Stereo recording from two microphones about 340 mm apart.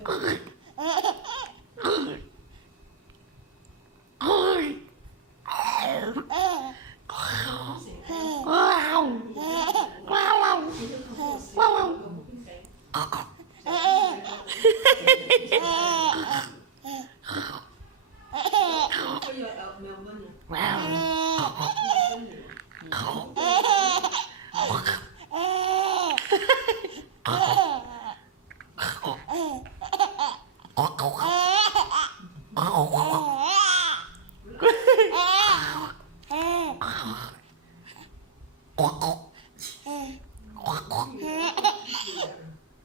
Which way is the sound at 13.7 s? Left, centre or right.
Centre.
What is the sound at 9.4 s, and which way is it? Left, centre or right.
Laughter, centre.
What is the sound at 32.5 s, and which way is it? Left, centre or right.
Babbling, centre.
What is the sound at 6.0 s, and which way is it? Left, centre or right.
Laughter, centre.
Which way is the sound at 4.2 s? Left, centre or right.
Centre.